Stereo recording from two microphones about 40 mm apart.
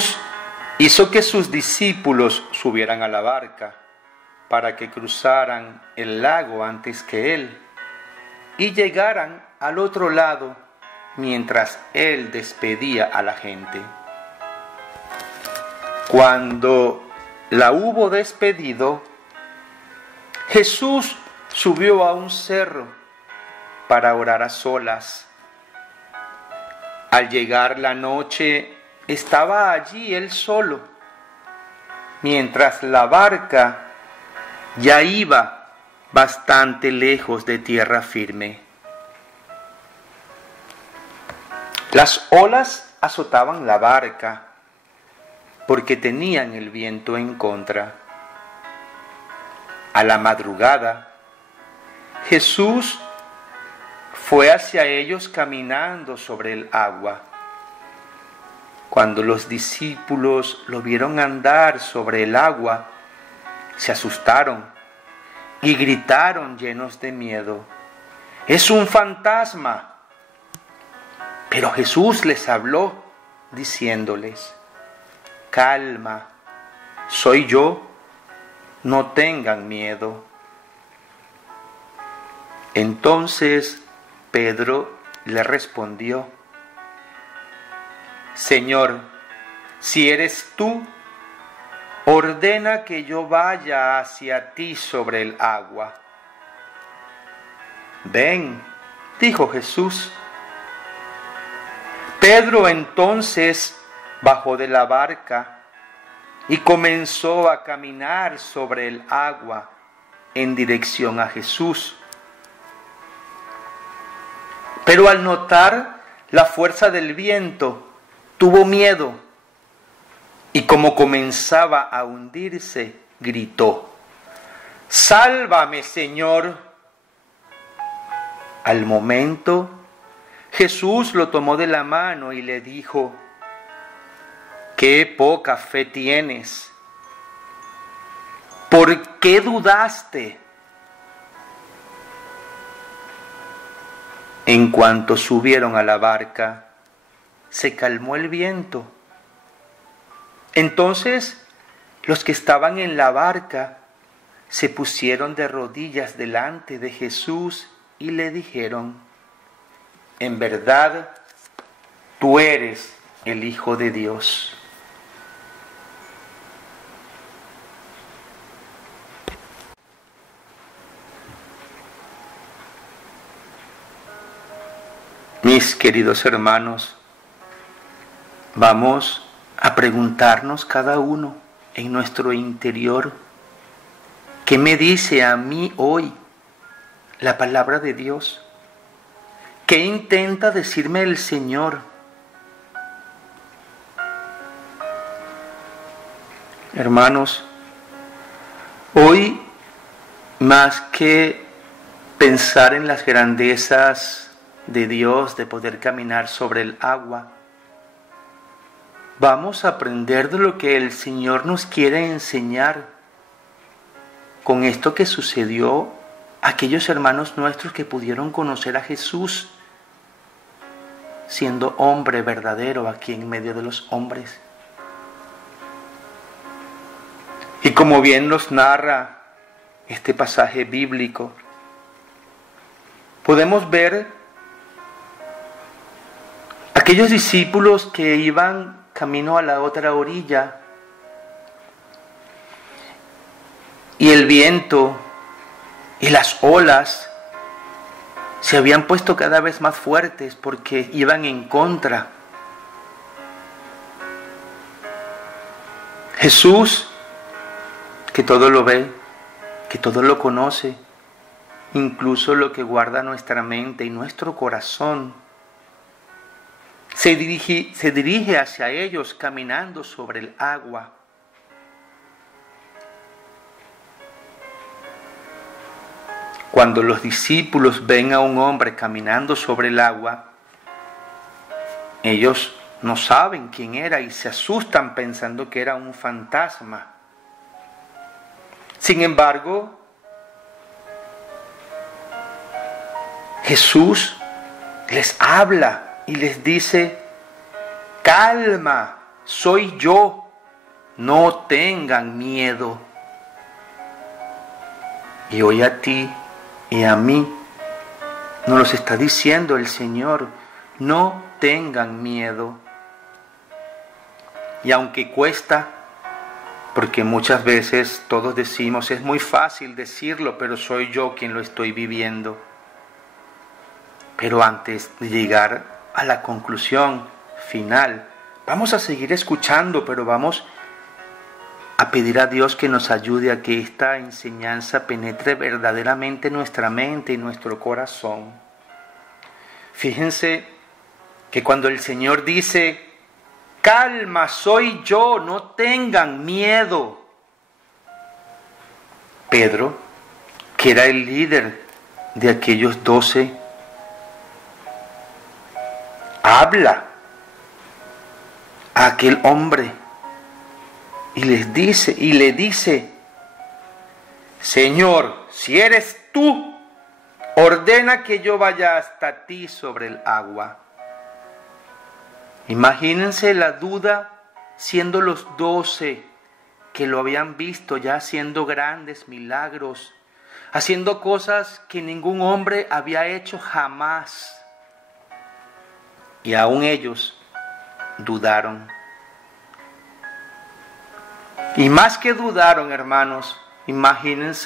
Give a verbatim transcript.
hizo que sus discípulos subieran a la barca para que cruzaran el lago antes que él y llegaran al otro lado mientras él despedía a la gente. Cuando la hubo despedido, Jesús subió a un cerro para orar a solas. Al llegar la noche, estaba allí él solo, mientras la barca ya iba bastante lejos de tierra firme. Las olas azotaban la barca porque tenían el viento en contra. A la madrugada, Jesús fue hacia ellos caminando sobre el agua. Cuando los discípulos lo vieron andar sobre el agua, se asustaron y gritaron llenos de miedo: ¡Es un fantasma! Pero Jesús les habló diciéndoles: calma, soy yo, no tengan miedo. Entonces Pedro le respondió: Señor, si eres tú, ordena que yo vaya hacia ti sobre el agua. Ven, dijo Jesús. Pedro entonces bajó de la barca y comenzó a caminar sobre el agua en dirección a Jesús. Pero al notar la fuerza del viento, tuvo miedo y como comenzaba a hundirse, gritó: ¡Sálvame, Señor! Al momento, Jesús lo tomó de la mano y le dijo: ¡Qué poca fe tienes! ¿Por qué dudaste? En cuanto subieron a la barca, se calmó el viento. Entonces los que estaban en la barca se pusieron de rodillas delante de Jesús y le dijeron: en verdad, tú eres el Hijo de Dios. Mis queridos hermanos, vamos a preguntarnos cada uno en nuestro interior: ¿qué me dice a mí hoy la palabra de Dios? ¿Qué intenta decirme el Señor? Hermanos, hoy más que pensar en las grandezas de Dios, de poder caminar sobre el agua, vamos a aprender de lo que el Señor nos quiere enseñar con esto que sucedió a aquellos hermanos nuestros que pudieron conocer a Jesús, siendo hombre verdadero aquí en medio de los hombres. Y como bien nos narra este pasaje bíblico, podemos ver aquellos discípulos que iban camino a la otra orilla y el viento y las olas se habían puesto cada vez más fuertes porque iban en contra. Jesús, que todo lo ve, que todo lo conoce, incluso lo que guarda nuestra mente y nuestro corazón, se dirige, se dirige hacia ellos caminando sobre el agua. Cuando los discípulos ven a un hombre caminando sobre el agua, ellos no saben quién era y se asustan pensando que era un fantasma. Sin embargo, Jesús les habla y les dice: calma, soy yo, no tengan miedo. Y hoy a ti y a mí nos los está diciendo el Señor: no tengan miedo. Y aunque cuesta, porque muchas veces todos decimos, es muy fácil decirlo, pero soy yo quien lo estoy viviendo. Pero antes de llegar a la conclusión final, vamos a seguir escuchando, pero vamos a pedir a Dios que nos ayude a que esta enseñanza penetre verdaderamente nuestra mente y nuestro corazón. Fíjense que cuando el Señor dice: calma, soy yo, no tengan miedo, Pedro, que era el líder de aquellos doce, habla a aquel hombre y les dice, y le dice: Señor, si eres tú, ordena que yo vaya hasta ti sobre el agua. Imagínense la duda siendo los doce que lo habían visto ya haciendo grandes milagros, haciendo cosas que ningún hombre había hecho jamás. Y aún ellos dudaron. Y más que dudaron, hermanos, imagínense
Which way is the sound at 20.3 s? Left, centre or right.
Left.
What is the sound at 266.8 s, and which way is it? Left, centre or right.
Speech, left.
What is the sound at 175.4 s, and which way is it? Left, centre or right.
Speech, left.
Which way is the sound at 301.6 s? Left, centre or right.
Centre.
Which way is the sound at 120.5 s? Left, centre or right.
Left.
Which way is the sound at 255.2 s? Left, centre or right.
Right.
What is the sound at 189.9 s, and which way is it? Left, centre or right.
Speech, left.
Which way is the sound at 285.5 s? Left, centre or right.
Left.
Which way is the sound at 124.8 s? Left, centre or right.
Left.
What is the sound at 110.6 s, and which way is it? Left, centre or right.
Speech, left.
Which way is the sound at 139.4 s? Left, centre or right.
Left.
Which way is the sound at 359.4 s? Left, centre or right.
Centre.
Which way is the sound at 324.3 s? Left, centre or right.
Centre.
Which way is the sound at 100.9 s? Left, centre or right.
Right.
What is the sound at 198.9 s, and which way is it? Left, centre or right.
Speech, left.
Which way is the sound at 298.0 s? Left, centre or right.
Centre.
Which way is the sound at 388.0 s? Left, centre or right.
Left.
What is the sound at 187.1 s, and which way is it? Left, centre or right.
Speech, left.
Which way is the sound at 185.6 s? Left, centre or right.
Centre.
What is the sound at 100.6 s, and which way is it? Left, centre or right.
Music, right.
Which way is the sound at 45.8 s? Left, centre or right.
Left.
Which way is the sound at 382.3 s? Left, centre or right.
Centre.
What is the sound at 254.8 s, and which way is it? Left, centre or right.
Music, right.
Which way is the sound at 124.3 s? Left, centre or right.
Centre.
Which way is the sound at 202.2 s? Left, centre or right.
Centre.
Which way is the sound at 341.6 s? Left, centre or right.
Left.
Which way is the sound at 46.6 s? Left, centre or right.
Left.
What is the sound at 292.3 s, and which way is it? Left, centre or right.
Music, right.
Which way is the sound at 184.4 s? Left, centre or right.
Left.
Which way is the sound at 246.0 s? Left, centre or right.
Left.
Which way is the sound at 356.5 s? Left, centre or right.
Left.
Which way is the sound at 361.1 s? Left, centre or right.
Left.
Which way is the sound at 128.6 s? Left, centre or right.
Left.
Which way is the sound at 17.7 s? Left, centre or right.
Left.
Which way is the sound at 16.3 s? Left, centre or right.
Centre.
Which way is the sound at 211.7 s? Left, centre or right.
Left.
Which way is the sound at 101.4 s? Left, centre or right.
Right.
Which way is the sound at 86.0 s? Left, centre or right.
Left.